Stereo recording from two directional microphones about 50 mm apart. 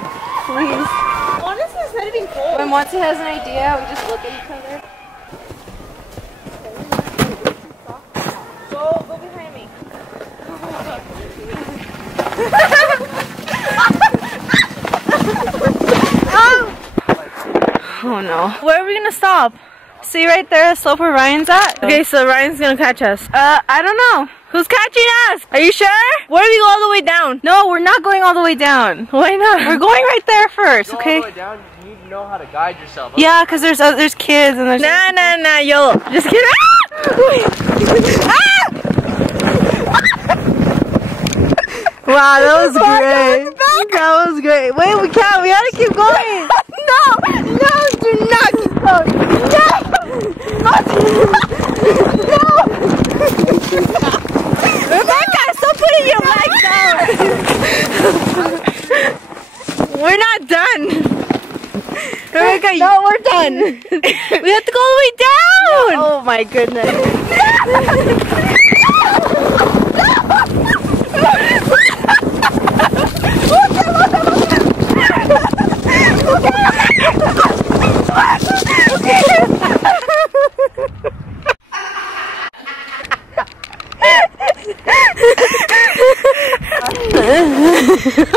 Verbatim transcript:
Please. Honestly, it's not even cold. When Monty has an idea, we just look at each other. Go, go behind me. Oh no. Where are we gonna stop? See right there, the slope where Ryan's at? Okay, so Ryan's gonna catch us. Uh, I don't know. Who's catching us? Are you sure? What if we go all the way down? No, we're not going all the way down. Why not? We're going right there first, okay? All the way down, you need to know how to guide yourself. Okay? Yeah, because there's uh, there's kids and there's... Nah, nah, nah, YOLO. Just kidding. Ah! Wow, that was great. That was great. Wait, we can't. We gotta keep going. No, no, do not keep going. No, not no. Rebecca, stop putting your legs down. We're not done. Rebecca, no, we're done. We have to go all the way down. Oh my goodness.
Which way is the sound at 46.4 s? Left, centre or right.
Left.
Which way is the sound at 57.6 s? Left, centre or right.
Centre.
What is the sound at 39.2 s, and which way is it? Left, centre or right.
Boat, right.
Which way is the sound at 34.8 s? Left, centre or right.
Centre.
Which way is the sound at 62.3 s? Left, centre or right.
Centre.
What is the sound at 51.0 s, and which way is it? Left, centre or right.
Speech, centre.